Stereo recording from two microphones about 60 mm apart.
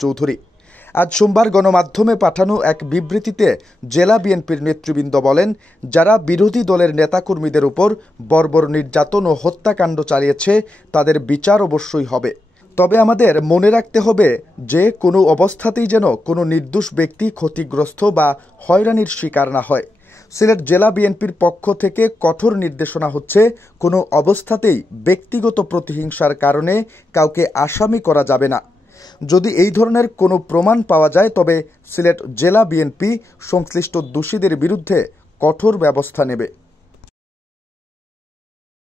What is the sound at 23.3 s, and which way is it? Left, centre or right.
A man's voice, left.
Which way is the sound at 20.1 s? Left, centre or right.
Left.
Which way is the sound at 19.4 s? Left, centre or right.
Left.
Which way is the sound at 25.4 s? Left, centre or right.
Left.